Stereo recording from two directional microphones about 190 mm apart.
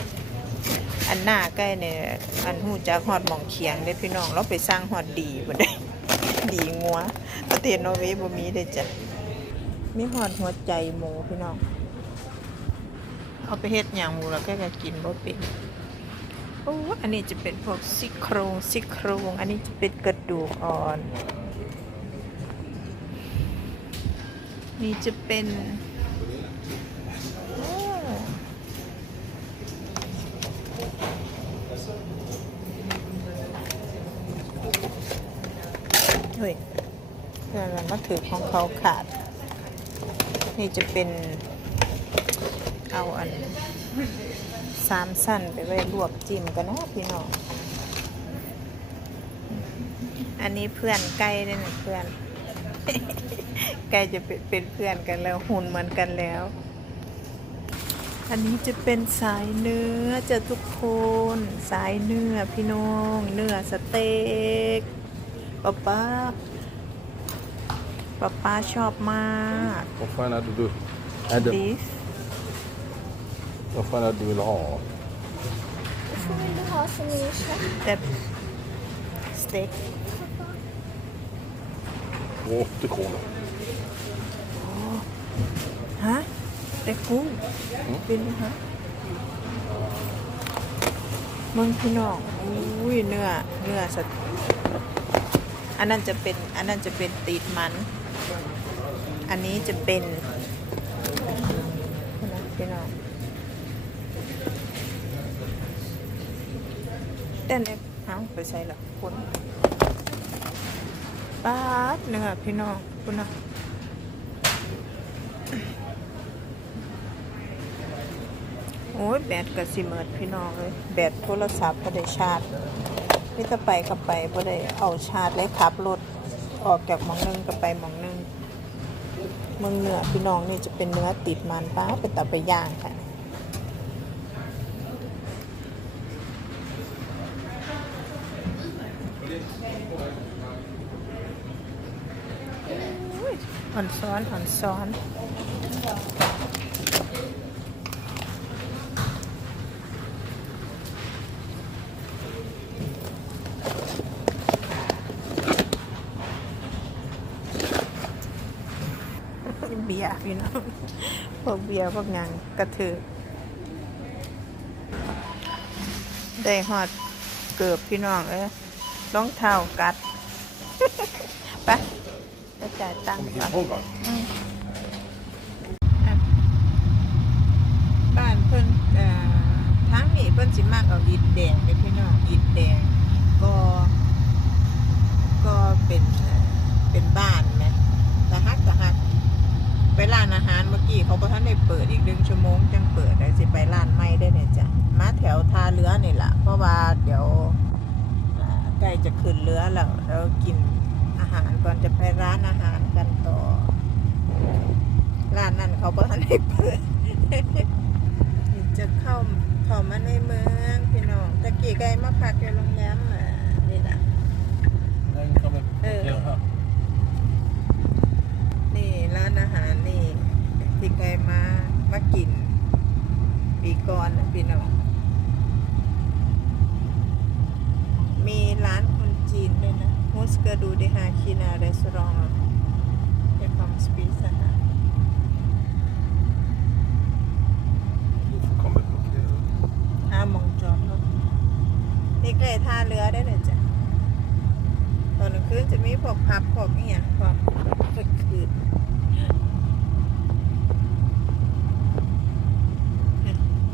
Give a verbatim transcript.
อันหน้าใกล้เนี่ยอันหูจากหอดหมองเคียงได้พี่น้องเราไปสร้างหอดดีบ่ได้ดีงัวประเทศนอร์เวย์บ่มีได้จ้ะมีหอดหัวใจหมูพี่น้องเอาไปเฮ็ดอย่างหมูแล้วก็กินบ่เป็นโอ้อันนี้จะเป็นพวกซี่โครงซี่โครงอันนี้จะเป็นกระดูกอ่อนนี่จะเป็นเฮ้ยเรามาถือของเขาขาดนี่จะเป็นเอาอันสามสั้นไปไว้ลวกจิ้มกันนะพี่น้องอันนี้เพื่อนไก่เนี่ยเพื่อนไก่จะเป็นเพื่อนกันแล้วหุ่นเหมือนกันแล้วอันนี้จะเป็นสายเนื้อจะทุกคนสายเนื้อพี่น้องเนื้อสเต็กป๊าป๊าป๊าป๊าชอบมากป๊าป๊าน่าดูดูดิฟป๊าป๊าน่าดูหล่อแต่สเต็กโอ้ตะโกนฮะตะกุ้งเป็นฮะมึงพี่น้องอุ้ยเนื้อเนื้อสดอันนั้นจะเป็นอันนั้นจะเป็นตีนมันอันนี้จะเป็นพี่น้องแต่เนี่ยเอาไปใส่หรอคนป๊าดเนื้อพี่น้องคุณนะโอ้ยแบตกับซิมเมอร์พี่น้องเลยแบตโทรศัพท์ก็ได้ชาร์จนี่จะไปก็ไปก็ได้เอาชาร์จเลยขับรถออกจากหม่องนึงก็ไปหม่องนึงเมืองเหนือพี่น้องนี่จะเป็นเนื้อติดมันป้าเป็นตับไปย่างค่ะอ่อนซ้อนอ่อนซ้อนเบียร์พี่น้องพวกเบียร์พวกงานกระถือได้หอดเกือบพี่น้องเอ้ยรองเท้ากัดไปจะจ่ายตังค์ก่อนบ้านเพิ่นทางนี้เพิ่นสิมากเอาอิฐแดงเลยพี่น้องอิฐแดงก็ก็เป็นเป็นบ้านไหมตะฮักตะฮักไปร้านอาหารเมื่อกี้เขาบอกท่านได้เปิดอีกหนึ่งชั่วโมงจังเปิดได้สิไปร้านไม่ได้เนี่ยจ้ะมาแถวท่าเรือนี่แหละเพราะว่าเดี๋ยวใกล้จะขึ้นเรือแล้วแล้วกินอาหารก่อนจะไปร้านอาหารกันต่อร้านนั้นเขาบอกท่านได้เปิดจะเข้าเข้ามาในเมืองพี่น้องตะกี้ไกลมาพักในโรงแรมนี่แหละเออนี่ร้านอาหารนี่ที่ไกลมามากินปีก่อนนะพี่น้องมีร้านคนจีนด้วยนะมูสกาดูเดฮาคินารีสอร์ทเอฟอมสปีซ่าห้ามองจอดรถนี่ใกล้ท่าเรือได้เลยจ้ะตอนกลางคืนจะมีพวกพับพวกนี่อย่างพวกกลางคืน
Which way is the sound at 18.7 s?
10° right (ahead or behind).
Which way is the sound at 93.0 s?
5° left (ahead or behind).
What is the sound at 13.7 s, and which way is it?
Speech, 5° right (ahead or behind).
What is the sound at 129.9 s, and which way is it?
Speech, 25° left (ahead or behind).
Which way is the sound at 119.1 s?
5° right (ahead or behind).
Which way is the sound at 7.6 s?
Centre (ahead or behind).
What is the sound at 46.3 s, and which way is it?
Speech, 15° left (ahead or behind).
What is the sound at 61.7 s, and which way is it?
A woman's voice, centre (ahead or behind).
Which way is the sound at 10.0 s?
15° left (ahead or behind).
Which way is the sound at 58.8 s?
5° right (ahead or behind).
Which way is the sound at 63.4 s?
5° right (ahead or behind).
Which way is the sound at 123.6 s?
15° left (ahead or behind).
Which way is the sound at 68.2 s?
15° right (ahead or behind).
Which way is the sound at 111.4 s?
10° right (ahead or behind).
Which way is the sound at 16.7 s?
15° right (ahead or behind).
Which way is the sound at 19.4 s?
10° left (ahead or behind).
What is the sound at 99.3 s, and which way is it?
Speech, 5° left (ahead or behind).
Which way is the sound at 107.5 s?
Centre (ahead or behind).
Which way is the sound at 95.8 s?
5° left (ahead or behind).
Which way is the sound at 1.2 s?
Centre (ahead or behind).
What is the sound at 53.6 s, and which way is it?
A woman's voice, 10° left (ahead or behind).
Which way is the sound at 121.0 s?
10° left (ahead or behind).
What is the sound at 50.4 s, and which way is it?
A woman's voice, 5° left (ahead or behind).